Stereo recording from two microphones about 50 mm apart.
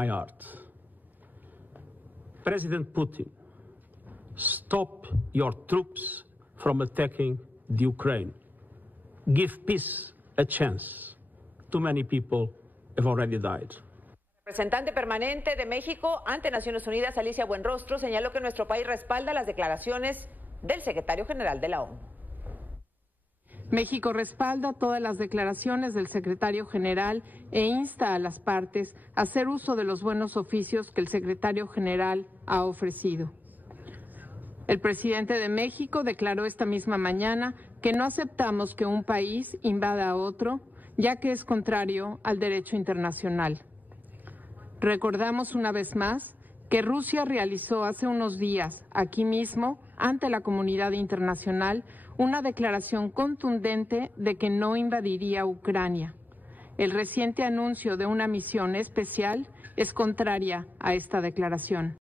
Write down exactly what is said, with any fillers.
art. President Putin, stop your troops from attacking the Ukraine. Give peace a chance. Too many people have already died. Representante permanente de México ante Naciones Unidas, Alicia Buenrostro, señaló que nuestro país respalda las declaraciones del secretario general de la ONU. México respalda todas las declaraciones del secretario general e insta a las partes a hacer uso de los buenos oficios que el secretario general ha ofrecido. El presidente de México declaró esta misma mañana que no aceptamos que un país invada a otro, ya que es contrario al derecho internacional. Recordamos una vez más que Rusia realizó hace unos días, aquí mismo, ante la comunidad internacional, una declaración contundente de que no invadiría Ucrania. El reciente anuncio de una misión especial es contraria a esta declaración.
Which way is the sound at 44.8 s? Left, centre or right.
Right.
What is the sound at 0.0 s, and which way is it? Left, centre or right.
Speech, right.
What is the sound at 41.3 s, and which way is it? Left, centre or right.
Speech, right.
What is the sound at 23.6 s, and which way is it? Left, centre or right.
A woman's voice, right.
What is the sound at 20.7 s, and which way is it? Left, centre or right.
A woman's voice, right.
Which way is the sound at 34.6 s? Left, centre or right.
Right.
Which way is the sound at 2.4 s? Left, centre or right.
Right.